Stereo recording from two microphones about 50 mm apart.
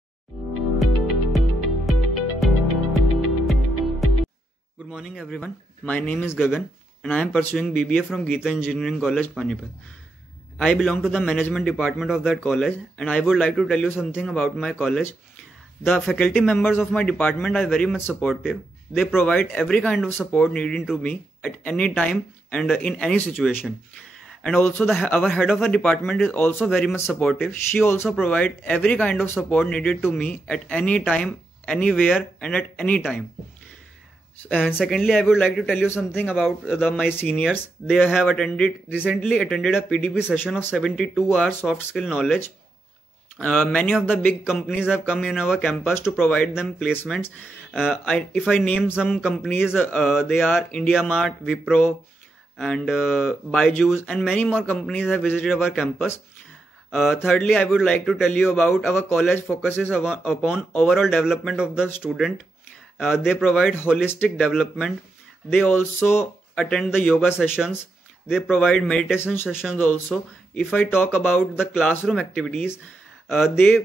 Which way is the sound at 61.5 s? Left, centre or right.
Centre.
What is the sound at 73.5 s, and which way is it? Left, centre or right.
Speech, left.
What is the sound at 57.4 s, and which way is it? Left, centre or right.
A man's voice, left.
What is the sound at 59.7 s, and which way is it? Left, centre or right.
Speech, left.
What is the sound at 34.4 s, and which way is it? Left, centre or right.
Speech, left.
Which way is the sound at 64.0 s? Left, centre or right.
Left.